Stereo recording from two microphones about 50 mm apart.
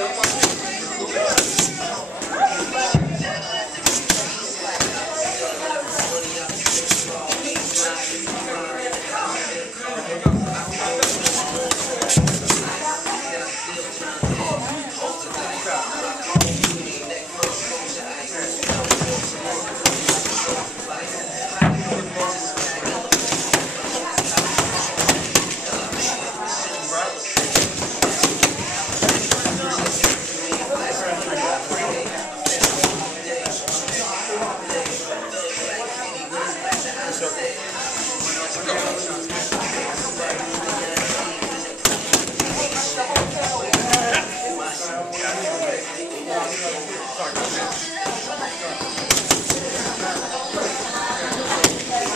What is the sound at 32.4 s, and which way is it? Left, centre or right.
Music, centre.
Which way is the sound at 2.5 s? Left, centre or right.
Centre.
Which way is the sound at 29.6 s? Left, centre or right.
Centre.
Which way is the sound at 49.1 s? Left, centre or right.
Centre.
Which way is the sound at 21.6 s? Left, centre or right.
Left.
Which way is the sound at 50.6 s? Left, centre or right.
Centre.